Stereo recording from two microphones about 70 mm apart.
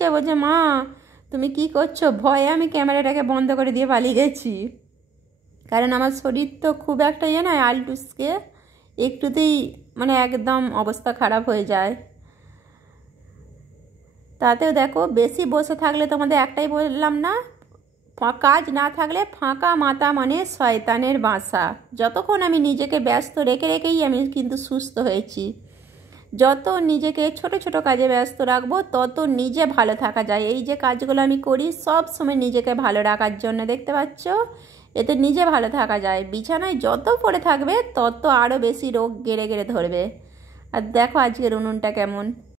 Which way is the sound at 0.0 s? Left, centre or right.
Right.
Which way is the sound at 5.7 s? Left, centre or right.
Right.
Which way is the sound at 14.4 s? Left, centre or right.
Right.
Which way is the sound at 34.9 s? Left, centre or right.
Right.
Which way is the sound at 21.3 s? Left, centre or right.
Right.